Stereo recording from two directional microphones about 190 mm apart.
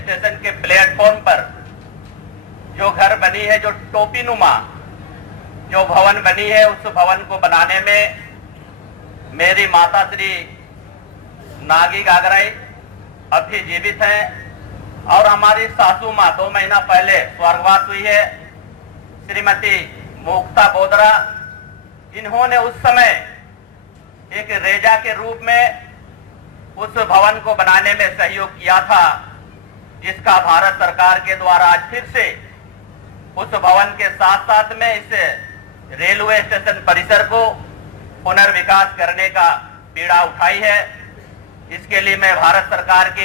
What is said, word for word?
Station के platform पर जो घर बनी है, जो टोपी नुमा जो भवन बनी है, उस भवन को बनाने में मेरी माता श्री नागी गागराई अभी जीवित है और हमारी सासू माँ दो महीना पहले स्वर्गवास हुई है, श्रीमती मुक्ता बोदरा। इन्होंने उस समय एक रेजा के रूप में उस भवन को बनाने में सहयोग किया था, जिसका भारत सरकार के द्वारा आज फिर से उस भवन के साथ साथ में इस रेलवे स्टेशन परिसर को पुनर्विकास करने का बीड़ा उठाई है। इसके लिए मैं भारत सरकार के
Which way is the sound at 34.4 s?
60° left (ahead or behind).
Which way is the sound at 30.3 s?
60° left (ahead or behind).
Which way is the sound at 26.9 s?
55° left (ahead or behind).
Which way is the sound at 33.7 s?
45° left (ahead or behind).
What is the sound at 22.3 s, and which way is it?
A man's voice, 60° left (ahead or behind).